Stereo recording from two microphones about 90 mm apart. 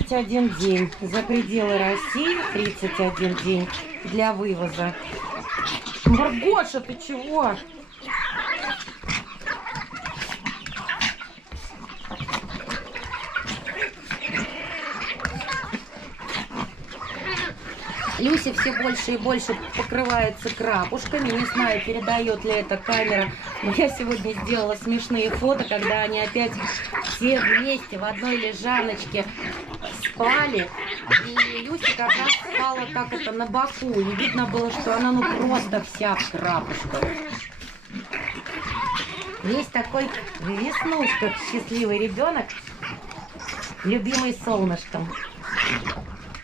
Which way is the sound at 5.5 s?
10° left (ahead or behind).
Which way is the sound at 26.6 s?
15° left (ahead or behind).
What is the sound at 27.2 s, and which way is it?
Speech, 20° left (ahead or behind).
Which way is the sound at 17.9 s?
15° left (ahead or behind).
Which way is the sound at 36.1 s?
40° left (ahead or behind).